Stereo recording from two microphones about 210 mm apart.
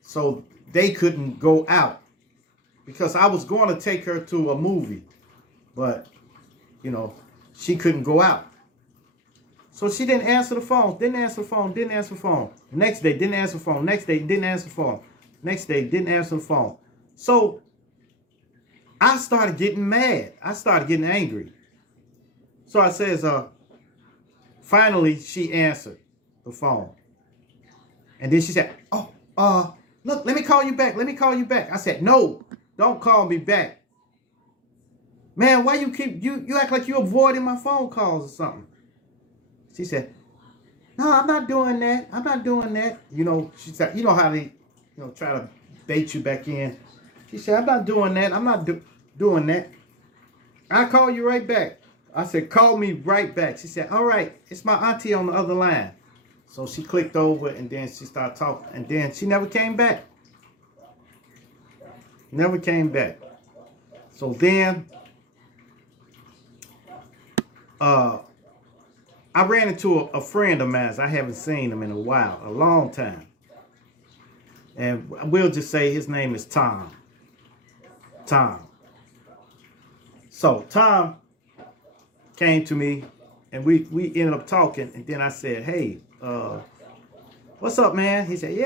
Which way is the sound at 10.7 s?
10° left (ahead or behind).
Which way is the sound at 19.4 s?
10° left (ahead or behind).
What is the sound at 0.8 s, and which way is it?
Speech, 15° left (ahead or behind).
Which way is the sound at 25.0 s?
10° left (ahead or behind).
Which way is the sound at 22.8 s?
10° left (ahead or behind).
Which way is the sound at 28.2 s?
10° left (ahead or behind).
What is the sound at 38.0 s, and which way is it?
Speech, 70° left (ahead or behind).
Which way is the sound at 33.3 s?
10° left (ahead or behind).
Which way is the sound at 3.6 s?
15° left (ahead or behind).